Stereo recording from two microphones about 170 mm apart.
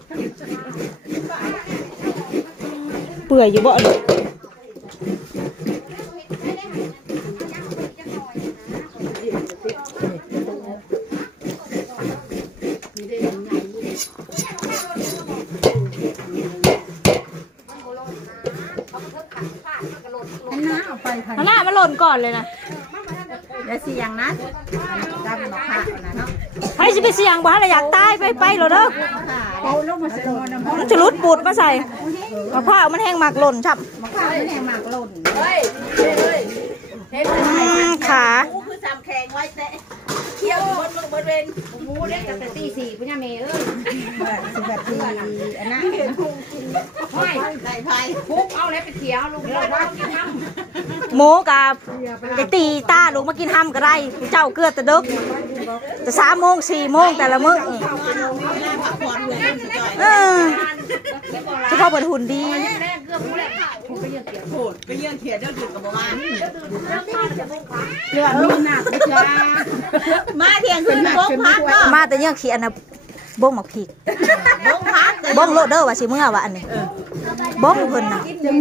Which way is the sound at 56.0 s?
20° left (ahead or behind).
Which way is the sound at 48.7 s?
55° left (ahead or behind).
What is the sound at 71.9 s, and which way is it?
Speech, 5° left (ahead or behind).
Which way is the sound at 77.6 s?
5° left (ahead or behind).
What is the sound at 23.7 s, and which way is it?
A woman's voice, 5° left (ahead or behind).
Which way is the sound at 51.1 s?
30° left (ahead or behind).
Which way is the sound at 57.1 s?
10° left (ahead or behind).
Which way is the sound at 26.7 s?
35° left (ahead or behind).